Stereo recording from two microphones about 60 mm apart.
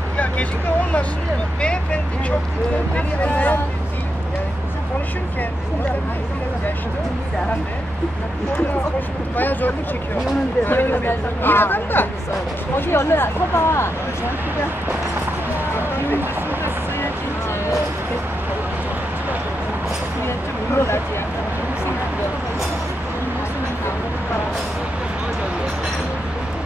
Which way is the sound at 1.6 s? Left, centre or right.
Centre.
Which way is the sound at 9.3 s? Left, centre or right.
Left.